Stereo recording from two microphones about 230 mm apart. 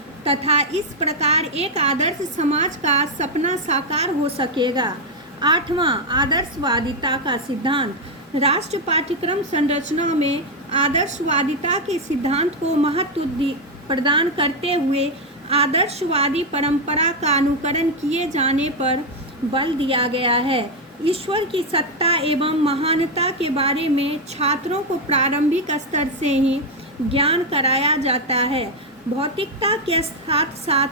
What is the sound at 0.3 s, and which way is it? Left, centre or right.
A woman's voice, right.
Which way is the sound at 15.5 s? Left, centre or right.
Right.